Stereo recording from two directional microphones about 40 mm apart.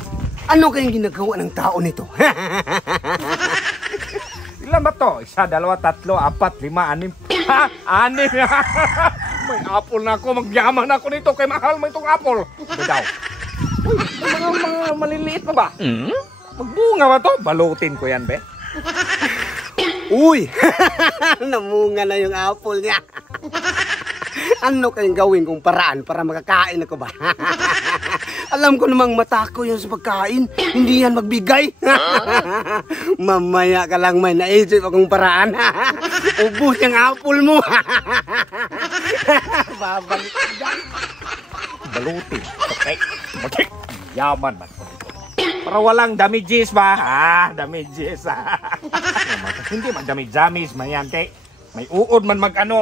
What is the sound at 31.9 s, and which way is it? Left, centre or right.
A man's voice, centre.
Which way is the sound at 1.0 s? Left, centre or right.
Right.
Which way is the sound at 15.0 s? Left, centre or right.
Right.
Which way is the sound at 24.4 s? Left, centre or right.
Centre.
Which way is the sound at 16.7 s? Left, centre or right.
Right.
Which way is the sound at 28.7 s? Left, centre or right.
Centre.